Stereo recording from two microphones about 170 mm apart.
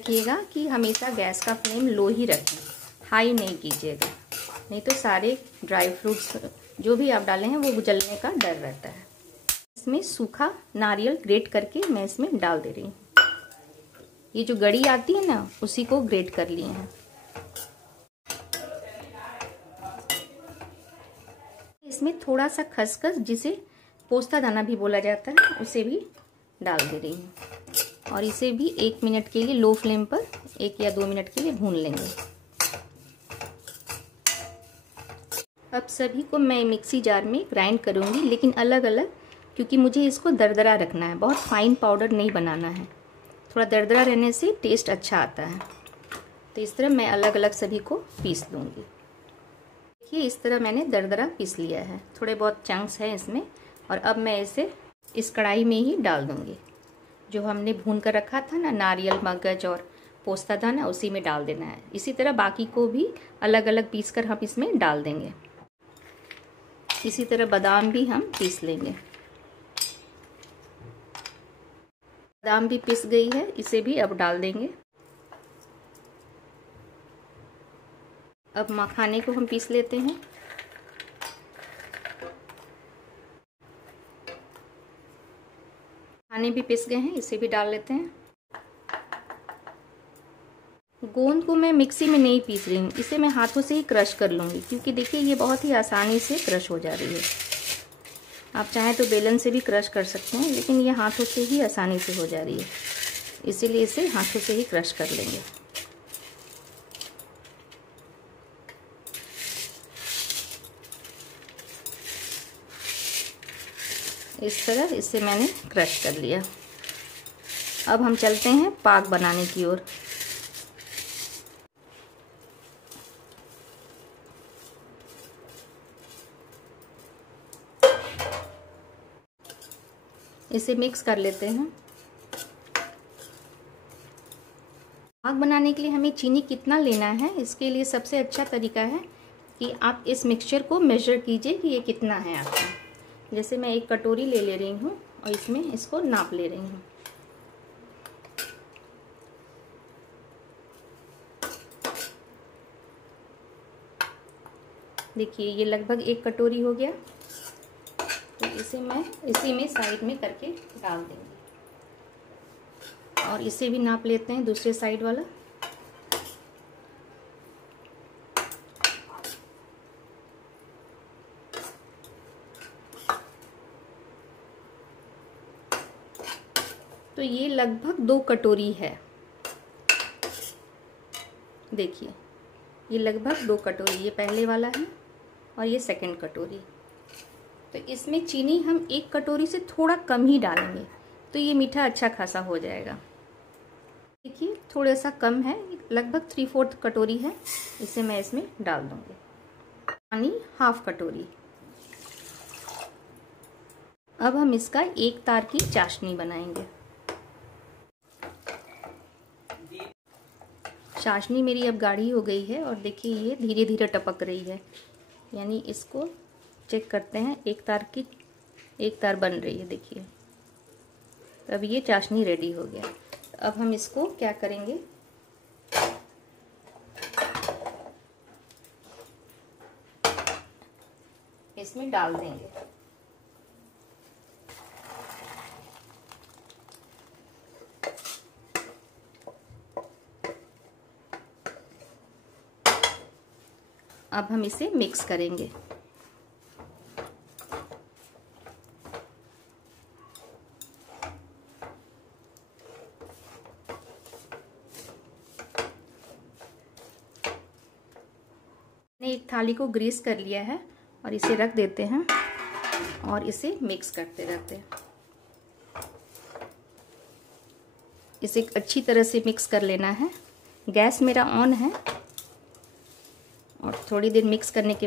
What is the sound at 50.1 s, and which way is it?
Speech, 15° left (ahead or behind).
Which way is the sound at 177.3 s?
30° left (ahead or behind).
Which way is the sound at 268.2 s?
30° left (ahead or behind).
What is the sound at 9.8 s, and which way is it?
Speech, 15° left (ahead or behind).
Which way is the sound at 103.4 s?
30° left (ahead or behind).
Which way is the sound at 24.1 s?
20° left (ahead or behind).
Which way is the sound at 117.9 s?
25° left (ahead or behind).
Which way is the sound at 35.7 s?
25° left (ahead or behind).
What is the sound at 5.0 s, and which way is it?
Speech, 15° left (ahead or behind).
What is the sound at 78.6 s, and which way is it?
Speech, 35° left (ahead or behind).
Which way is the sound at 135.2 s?
40° left (ahead or behind).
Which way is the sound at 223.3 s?
40° left (ahead or behind).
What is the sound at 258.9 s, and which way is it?
Speech, 10° left (ahead or behind).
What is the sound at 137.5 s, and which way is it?
A woman's voice, 40° left (ahead or behind).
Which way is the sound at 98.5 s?
25° left (ahead or behind).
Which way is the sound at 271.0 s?
20° left (ahead or behind).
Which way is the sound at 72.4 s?
20° left (ahead or behind).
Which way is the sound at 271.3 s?
30° left (ahead or behind).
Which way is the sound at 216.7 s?
15° left (ahead or behind).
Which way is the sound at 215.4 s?
25° left (ahead or behind).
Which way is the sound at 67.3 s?
35° left (ahead or behind).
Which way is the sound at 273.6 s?
35° left (ahead or behind).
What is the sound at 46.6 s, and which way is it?
Speech, 30° left (ahead or behind).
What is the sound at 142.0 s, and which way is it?
Speech, 45° left (ahead or behind).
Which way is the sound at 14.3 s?
20° left (ahead or behind).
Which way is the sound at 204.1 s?
25° left (ahead or behind).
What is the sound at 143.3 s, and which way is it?
A woman's voice, 15° left (ahead or behind).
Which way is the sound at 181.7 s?
25° left (ahead or behind).